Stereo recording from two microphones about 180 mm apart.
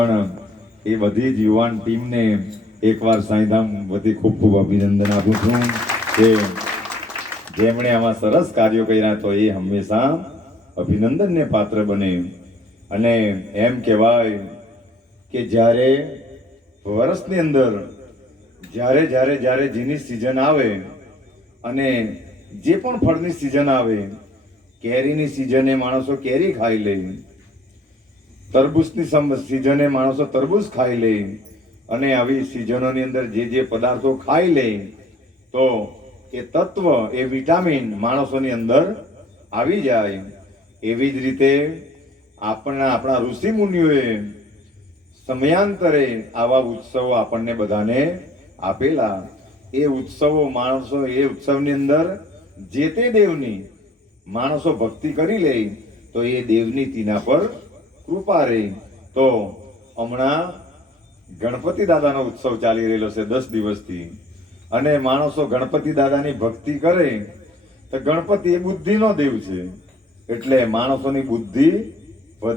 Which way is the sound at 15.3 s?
40° right (ahead or behind).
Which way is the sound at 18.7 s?
40° right (ahead or behind).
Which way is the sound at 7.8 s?
40° right (ahead or behind).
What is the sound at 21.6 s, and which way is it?
A man's voice, 40° right (ahead or behind).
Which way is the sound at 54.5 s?
45° right (ahead or behind).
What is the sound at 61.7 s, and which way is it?
A man's voice, 35° right (ahead or behind).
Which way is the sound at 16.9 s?
40° right (ahead or behind).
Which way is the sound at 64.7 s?
35° right (ahead or behind).